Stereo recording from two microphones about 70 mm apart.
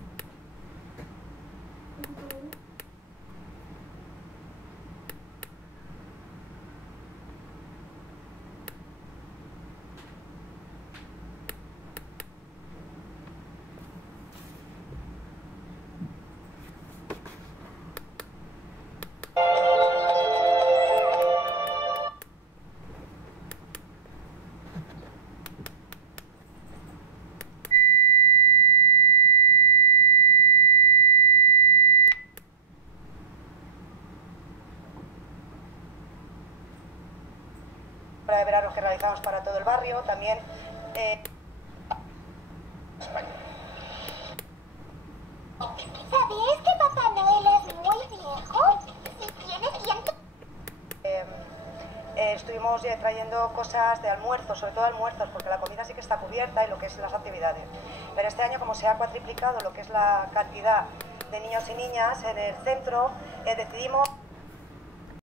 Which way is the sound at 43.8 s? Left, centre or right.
Right.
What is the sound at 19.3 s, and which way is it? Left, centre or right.
Music, right.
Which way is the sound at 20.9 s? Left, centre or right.
Right.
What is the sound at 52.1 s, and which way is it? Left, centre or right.
A man's voice, right.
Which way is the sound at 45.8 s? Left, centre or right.
Right.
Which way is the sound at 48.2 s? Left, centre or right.
Right.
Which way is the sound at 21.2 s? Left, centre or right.
Right.